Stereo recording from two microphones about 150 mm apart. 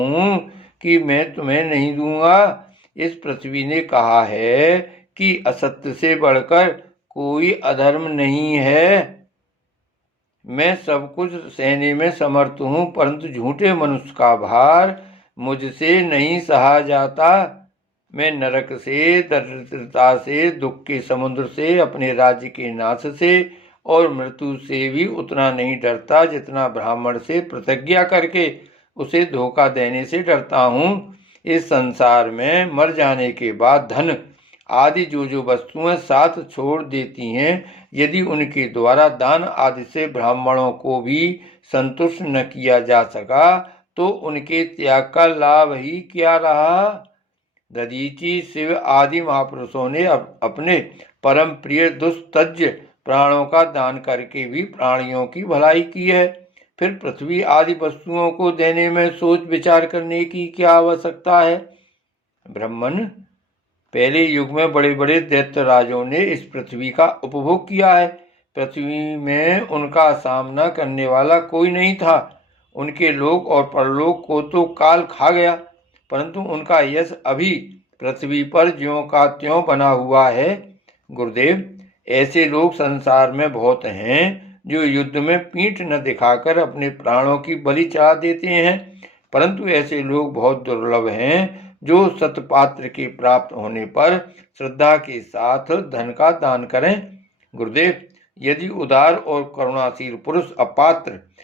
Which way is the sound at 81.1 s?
45° left (ahead or behind).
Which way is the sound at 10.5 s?
40° left (ahead or behind).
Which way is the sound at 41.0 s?
35° left (ahead or behind).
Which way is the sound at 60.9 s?
40° left (ahead or behind).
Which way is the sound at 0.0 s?
35° left (ahead or behind).